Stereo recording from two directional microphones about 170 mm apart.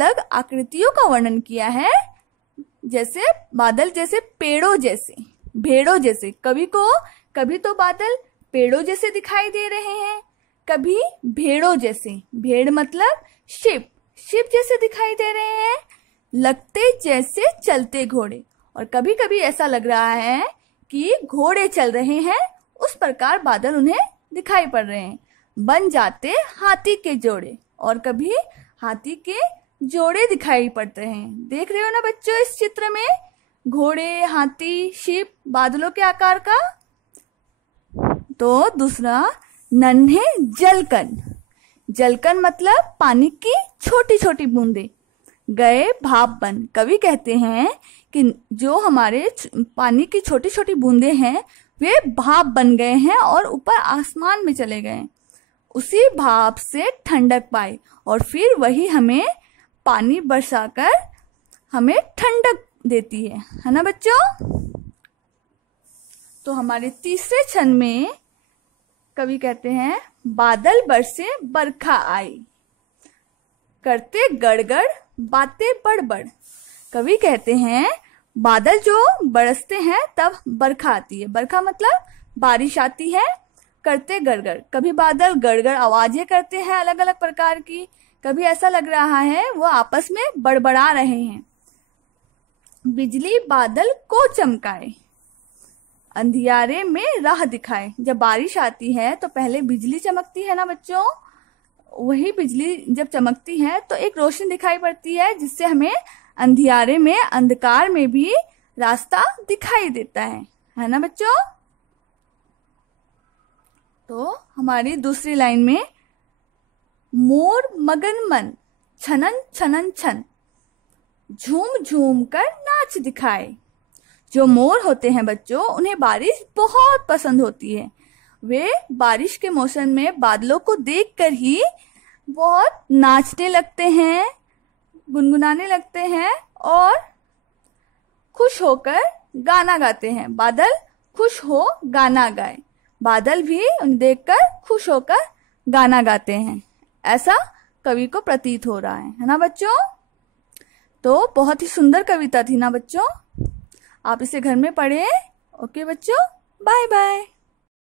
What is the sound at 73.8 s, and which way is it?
Speech, 55° right (ahead or behind).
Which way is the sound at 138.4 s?
55° right (ahead or behind).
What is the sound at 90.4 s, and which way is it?
A woman's voice, 55° right (ahead or behind).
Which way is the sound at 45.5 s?
60° right (ahead or behind).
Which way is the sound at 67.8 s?
60° right (ahead or behind).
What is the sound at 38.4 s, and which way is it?
A woman's voice, 55° right (ahead or behind).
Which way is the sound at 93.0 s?
55° right (ahead or behind).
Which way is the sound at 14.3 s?
55° right (ahead or behind).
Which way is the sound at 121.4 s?
55° right (ahead or behind).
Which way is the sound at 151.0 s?
60° right (ahead or behind).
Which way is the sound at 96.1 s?
55° right (ahead or behind).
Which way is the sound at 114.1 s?
60° right (ahead or behind).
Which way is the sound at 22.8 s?
55° right (ahead or behind).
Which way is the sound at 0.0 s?
55° right (ahead or behind).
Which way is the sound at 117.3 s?
55° right (ahead or behind).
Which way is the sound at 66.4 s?
60° right (ahead or behind).